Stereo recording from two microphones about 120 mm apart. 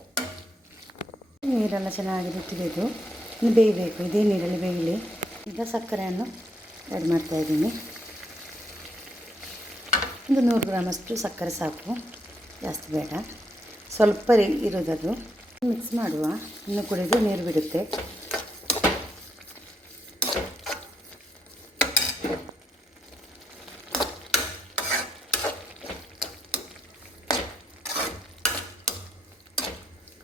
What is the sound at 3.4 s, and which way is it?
Speech, 5° right (ahead or behind).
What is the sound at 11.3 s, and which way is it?
Speech, 15° right (ahead or behind).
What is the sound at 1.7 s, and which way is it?
Speech, 15° right (ahead or behind).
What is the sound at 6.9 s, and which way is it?
Speech, 30° right (ahead or behind).